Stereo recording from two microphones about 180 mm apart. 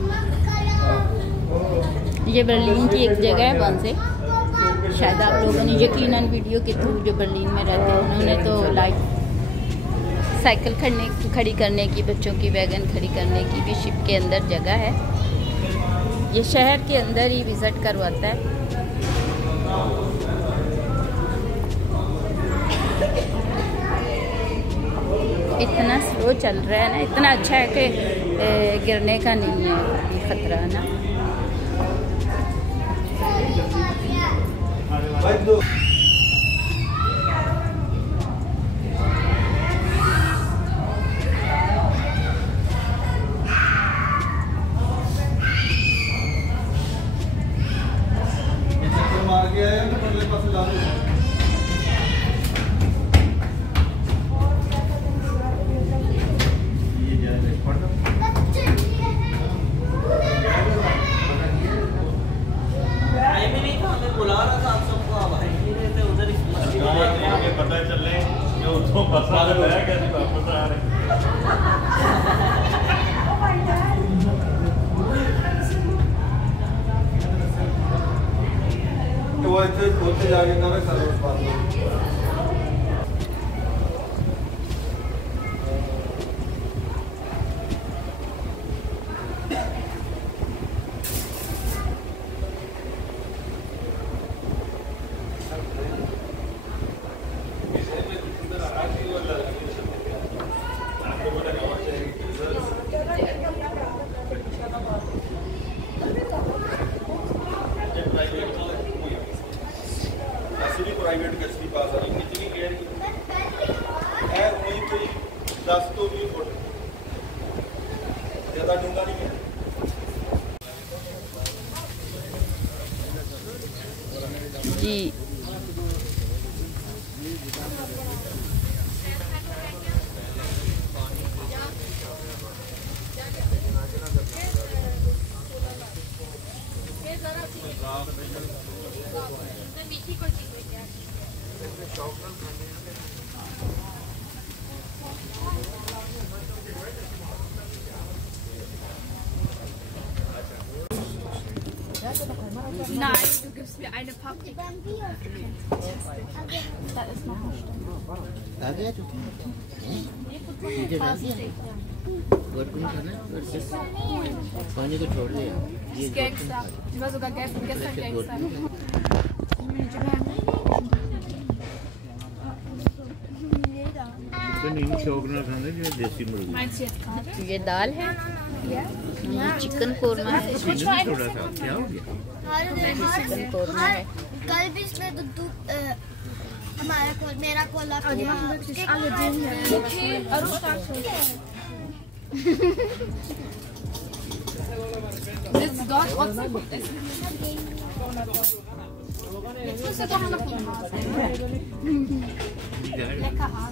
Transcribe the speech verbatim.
ये बर्लिन की एक जगह है वहाँ से शायद आप लोगों ने यकीनन वीडियो के थ्रू जो बर्लिन में रहते हैं उन्होंने तो लाइक साइकिल खड़ने खड़ी करने की, बच्चों की वैगन खड़ी करने की भी शिप के अंदर जगह है। ये शहर के अंदर ही विज़िट करवाता है। इतना स्लो चल रहा है ना, इतना अच्छा है कि गिरने का नहीं है ये ख़तरा ना। प्राइवेट कश्ती पास आ रही कितनी गहरी है, वहीं कोई दस तो बीस फुट, ज़्यादा डूंगा नहीं है। जी Nein, du gibst mir eine Paprika. Da ist noch ein Stück. Das ist Gangster. Ich war sogar gestern, gestern Gangster. ये दाल है, ये चिकन कोरमा है, थोड़ा सा क्या हो गया? चिकन कोरमा है। कल भी इसमें दूध हमारा कोल मेरा कोला पिया Sitzt dort trotzdem gut essen. Jetzt musst du doch noch Lecker Hase.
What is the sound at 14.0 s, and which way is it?
A woman's voice, centre (ahead or behind).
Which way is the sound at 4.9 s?
15° right (ahead or behind).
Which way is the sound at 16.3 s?
20° right (ahead or behind).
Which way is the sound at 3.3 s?
5° right (ahead or behind).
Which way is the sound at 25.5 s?
5° right (ahead or behind).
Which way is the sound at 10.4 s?
5° right (ahead or behind).